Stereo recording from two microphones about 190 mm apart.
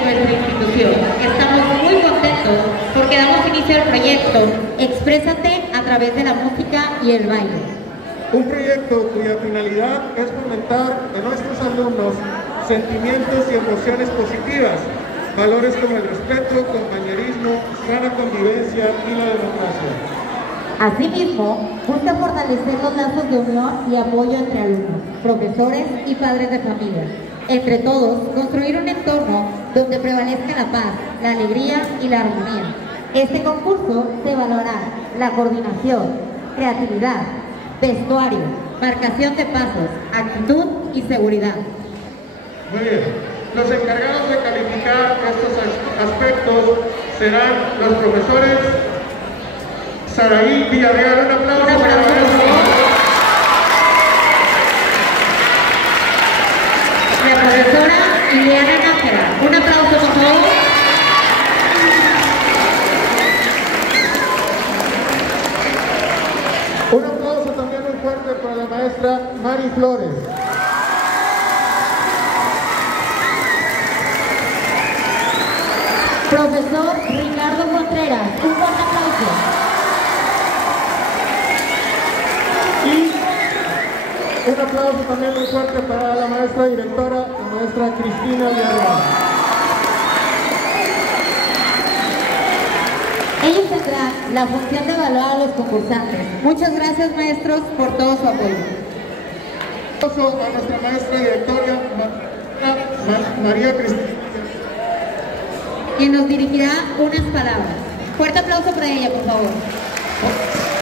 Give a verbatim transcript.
nuestra institución. Estamos muy contentos porque damos inicio al proyecto Exprésate a través de la música y el baile. Un proyecto cuya finalidad es fomentar en nuestros alumnos sentimientos y emociones positivas, valores como el respeto, compañerismo, sana convivencia y la democracia. Asimismo, busca fortalecer los lazos de unión y apoyo entre alumnos, profesores y padres de familia. Entre todos, construir un entorno donde prevalezca la paz, la alegría y la armonía. Este concurso se evaluará la coordinación, creatividad, vestuario, marcación de pasos, actitud y seguridad. Muy bien. Los encargados de calificar estos aspectos serán los profesores Saraí Villarreal. Un aplauso para la maestra. La profesora Ileana Nájera. Un aplauso por favor. Un aplauso también muy fuerte para la maestra Mari Flores. Profesor Ricardo Contreras, un fuerte aplauso. Y un aplauso también muy fuerte para la maestra directora, la maestra Cristina Villarreal. Ellos tendrán la función de evaluar a los concursantes. Muchas gracias, maestros, por todo su apoyo. Un aplauso a nuestra maestra directora, María Cristina, quien nos dirigirá unas palabras. Fuerte aplauso para ella, por favor.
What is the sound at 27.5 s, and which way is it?
A woman's voice, 55° right (ahead or behind).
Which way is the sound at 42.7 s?
60° left (ahead or behind).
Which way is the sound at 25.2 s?
50° right (ahead or behind).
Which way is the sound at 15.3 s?
70° left (ahead or behind).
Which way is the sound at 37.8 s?
30° left (ahead or behind).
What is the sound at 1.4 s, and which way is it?
Chatter, 60° left (ahead or behind).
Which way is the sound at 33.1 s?
35° right (ahead or behind).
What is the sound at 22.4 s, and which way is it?
A woman's voice, 20° right (ahead or behind).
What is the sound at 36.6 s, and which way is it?
A woman's voice, 10° right (ahead or behind).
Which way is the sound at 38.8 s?
55° left (ahead or behind).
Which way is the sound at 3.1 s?
60° left (ahead or behind).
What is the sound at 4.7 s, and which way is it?
A woman's voice, 60° left (ahead or behind).